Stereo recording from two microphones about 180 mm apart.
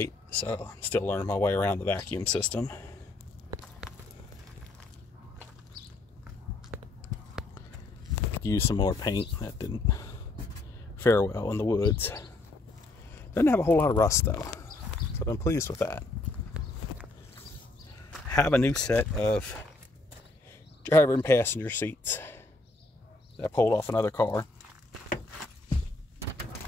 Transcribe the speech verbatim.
So I'm still learning my way around the vacuum system. Use some more paint. That didn't fare well in the woods. Doesn't have a whole lot of rust though, so I'm pleased with that. Have a new set of driver and passenger seats that I pulled off another car.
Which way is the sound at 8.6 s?
25° left (ahead or behind).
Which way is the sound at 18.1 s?
5° left (ahead or behind).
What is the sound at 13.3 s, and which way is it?
Speech, 10° left (ahead or behind).